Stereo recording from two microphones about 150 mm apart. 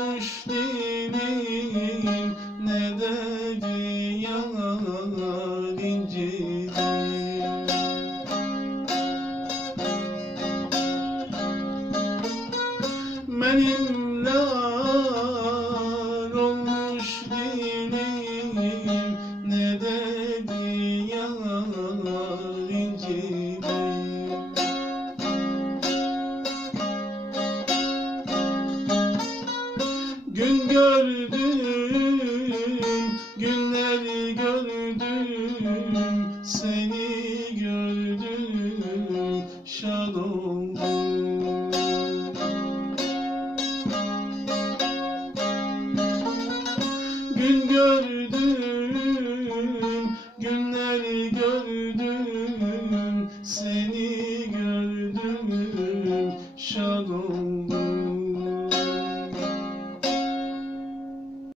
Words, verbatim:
Düşlerin ne de yar incidir. Benim nar olmuş dilim ne de yar incidir. Gün gördüm, günler gördüm, seni gördüm, şad oldum. Gün gördüm, günler gördüm, seni gördüm, şad oldum.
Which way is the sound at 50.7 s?
25° right (ahead or behind).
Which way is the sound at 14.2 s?
20° right (ahead or behind).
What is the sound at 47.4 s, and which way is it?
Music, 25° right (ahead or behind).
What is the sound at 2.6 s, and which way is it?
Music, 20° right (ahead or behind).